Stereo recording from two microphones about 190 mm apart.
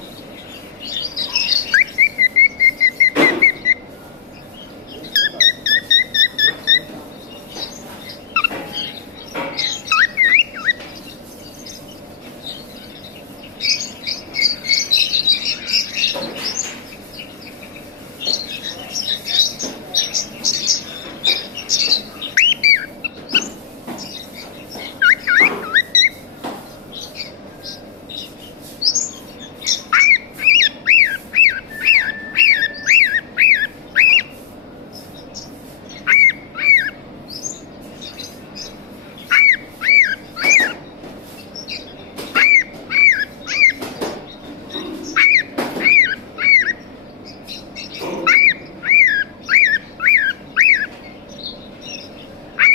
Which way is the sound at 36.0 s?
15° left (ahead or behind).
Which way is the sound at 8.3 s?
15° left (ahead or behind).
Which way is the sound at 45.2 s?
15° left (ahead or behind).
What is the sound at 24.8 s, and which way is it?
Turkey, 15° left (ahead or behind).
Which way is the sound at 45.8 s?
20° left (ahead or behind).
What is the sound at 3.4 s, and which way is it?
Whistle, 90° left.